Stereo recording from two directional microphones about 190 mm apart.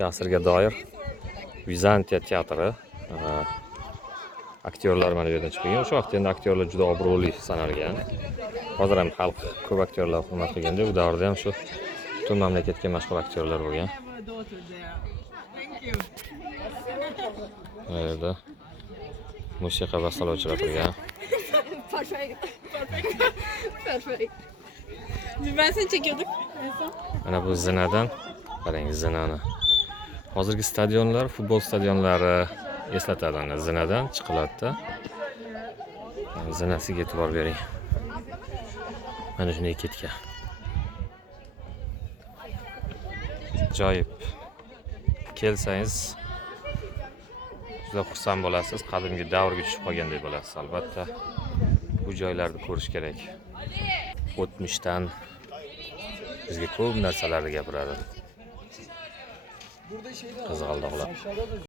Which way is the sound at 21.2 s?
60° right (ahead or behind).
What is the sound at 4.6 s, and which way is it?
Speech, 5° left (ahead or behind).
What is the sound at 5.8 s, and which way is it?
Speech, centre (ahead or behind).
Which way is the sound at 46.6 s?
65° right (ahead or behind).